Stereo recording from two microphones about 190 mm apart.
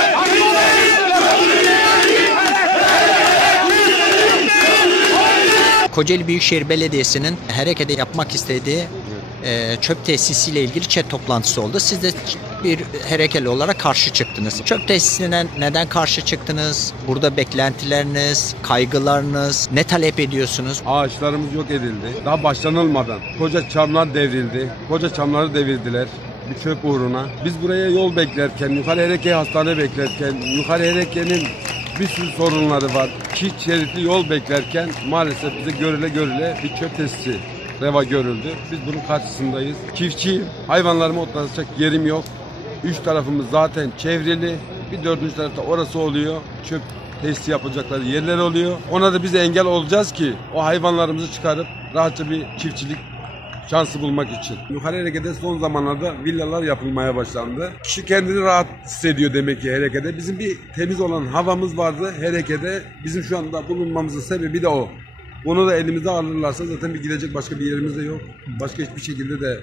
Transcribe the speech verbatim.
Kocaeli Büyükşehir Belediyesi'nin harekete yapmak istediği e, çöp tesisiyle ilgili chat toplantısı oldu. Siz de bir harekeli olarak karşı çıktınız. Çöp tesisine neden karşı çıktınız? Burada beklentileriniz, kaygılarınız, ne talep ediyorsunuz? Ağaçlarımız yok edildi. Daha başlanılmadan koca çamlar devrildi. Koca çamları devirdiler. Bir çöp uğruna. Biz buraya yol beklerken, Yukarı Hereke hastane beklerken, Yukarı Hereke'nin bir sürü sorunları var. Çift şeritli yol beklerken maalesef bize görüle görüle bir çöp tesisi reva görüldü. Biz bunun karşısındayız. Çiftçiyim. Hayvanlarımı otlatacak yerim yok. Üç tarafımız zaten çevrili. Bir dördüncü tarafta orası oluyor. Çöp tesisi yapacakları yerler oluyor. Ona da biz engel olacağız ki o hayvanlarımızı çıkarıp rahatça bir çiftçilik şansı bulmak için. Yukarı Hereke'de son zamanlarda villalar yapılmaya başlandı. Kişi kendini rahat hissediyor demek ki Hereke'de. Bizim bir temiz olan havamız vardı Hereke'de. Bizim şu anda bulunmamızın sebebi de o. Bunu da elimizde alırlarsa zaten bir gidecek başka bir yerimiz de yok. Başka hiçbir şekilde de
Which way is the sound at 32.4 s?
5° right (ahead or behind).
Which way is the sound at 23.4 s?
10° right (ahead or behind).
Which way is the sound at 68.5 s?
10° right (ahead or behind).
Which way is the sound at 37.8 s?
5° right (ahead or behind).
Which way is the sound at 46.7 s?
5° right (ahead or behind).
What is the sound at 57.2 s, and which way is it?
A man's voice, 20° right (ahead or behind).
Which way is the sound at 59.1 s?
15° right (ahead or behind).